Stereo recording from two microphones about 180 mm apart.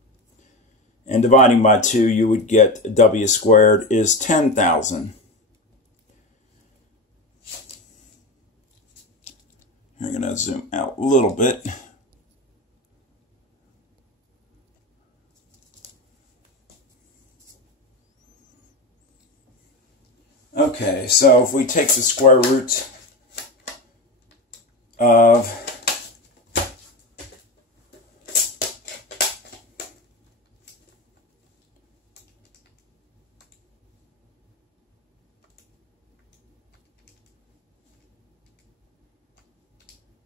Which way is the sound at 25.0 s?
55° left (ahead or behind).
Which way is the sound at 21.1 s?
50° left (ahead or behind).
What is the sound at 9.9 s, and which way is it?
Speech, 40° left (ahead or behind).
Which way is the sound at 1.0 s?
40° left (ahead or behind).